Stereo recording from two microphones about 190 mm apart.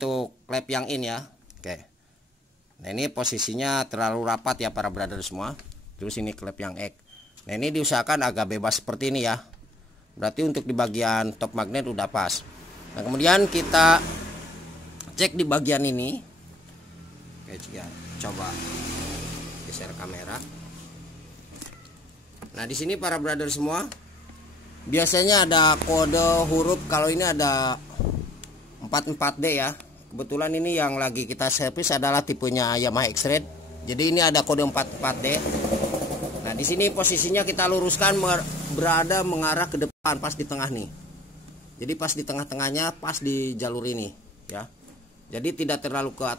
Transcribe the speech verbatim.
untuk klep yang in ya. Oke. Nah ini posisinya terlalu rapat ya para brother semua. Terus ini klep yang X. Nah ini diusahakan agak bebas seperti ini ya. Berarti untuk di bagian top magnet udah pas. Nah kemudian kita cek di bagian ini. Oke ya, coba geser kamera. Nah di sini para brother semua, biasanya ada kode huruf. Kalau ini ada empat puluh empat D ya. Kebetulan ini yang lagi kita servis adalah tipenya Yamaha X-Red. Jadi ini ada kode empat puluh empat D. Nah, di sini posisinya kita luruskan berada mengarah ke depan pas di tengah nih. Jadi pas di tengah-tengahnya pas di jalur ini ya. Jadi tidak terlalu ke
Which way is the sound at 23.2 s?
5° left (ahead or behind).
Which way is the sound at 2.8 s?
Centre (ahead or behind).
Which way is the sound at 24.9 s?
15° left (ahead or behind).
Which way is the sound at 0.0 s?
Centre (ahead or behind).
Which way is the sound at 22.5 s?
Centre (ahead or behind).